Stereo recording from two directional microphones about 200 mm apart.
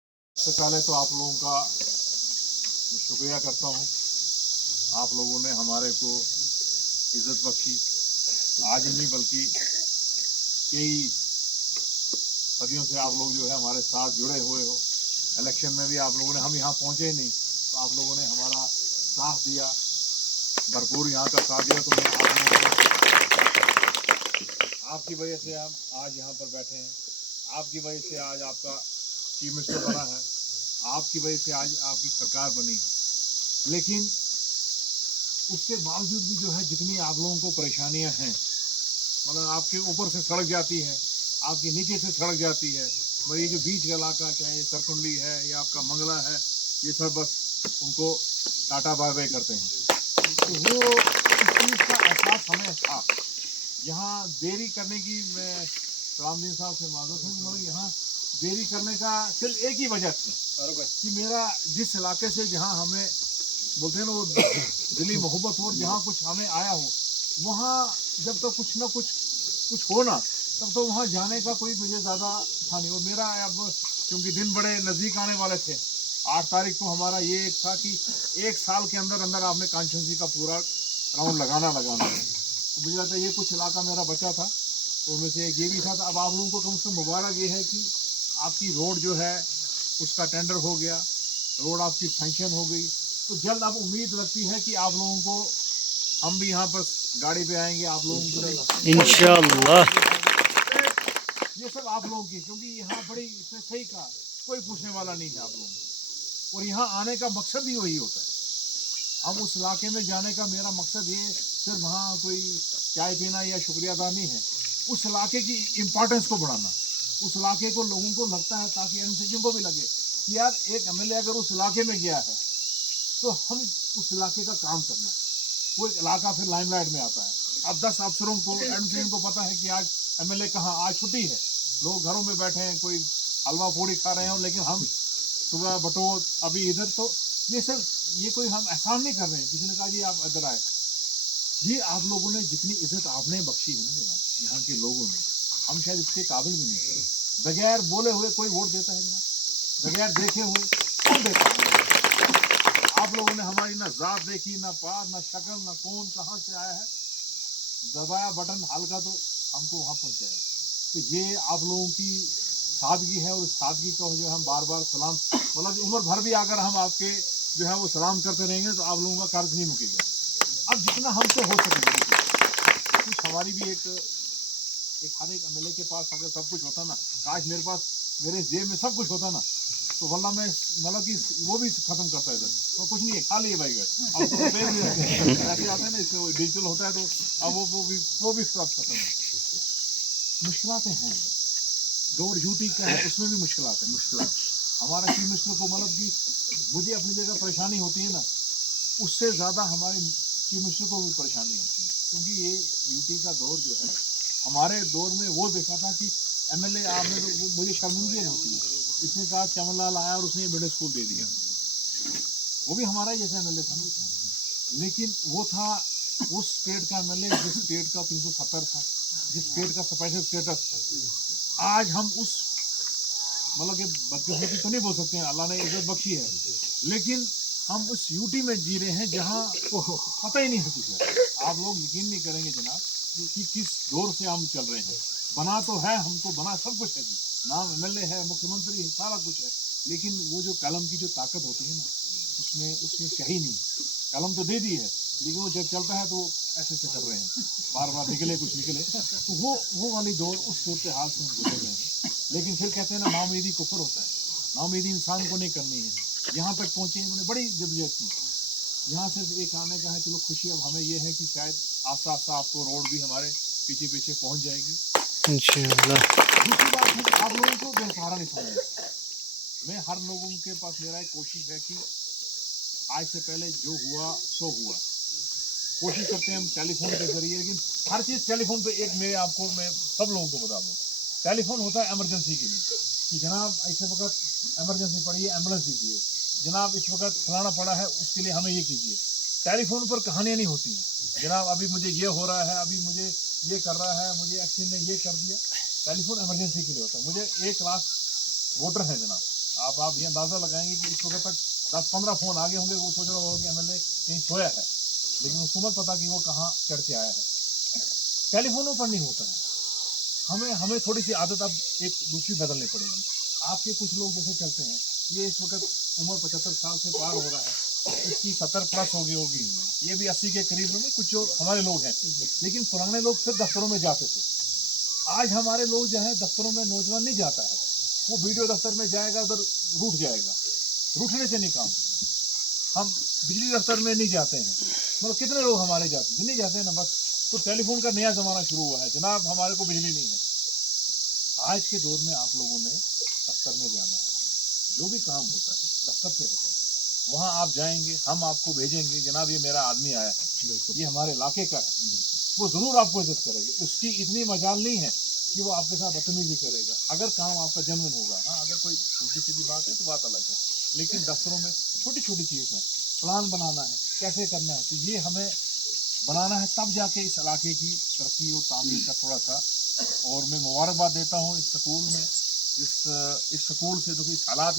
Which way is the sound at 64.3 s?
50° left (ahead or behind).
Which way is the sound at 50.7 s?
50° left (ahead or behind).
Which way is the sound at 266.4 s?
40° left (ahead or behind).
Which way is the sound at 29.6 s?
20° right (ahead or behind).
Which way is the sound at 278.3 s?
5° left (ahead or behind).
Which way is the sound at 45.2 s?
15° left (ahead or behind).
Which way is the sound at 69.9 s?
10° left (ahead or behind).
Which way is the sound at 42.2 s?
10° left (ahead or behind).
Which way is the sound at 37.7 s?
10° left (ahead or behind).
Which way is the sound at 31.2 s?
15° left (ahead or behind).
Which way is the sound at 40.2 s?
10° left (ahead or behind).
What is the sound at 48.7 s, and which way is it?
Cricket, 10° left (ahead or behind).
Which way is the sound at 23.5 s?
50° left (ahead or behind).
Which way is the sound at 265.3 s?
5° right (ahead or behind).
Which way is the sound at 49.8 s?
30° left (ahead or behind).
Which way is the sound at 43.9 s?
5° left (ahead or behind).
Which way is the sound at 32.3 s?
5° left (ahead or behind).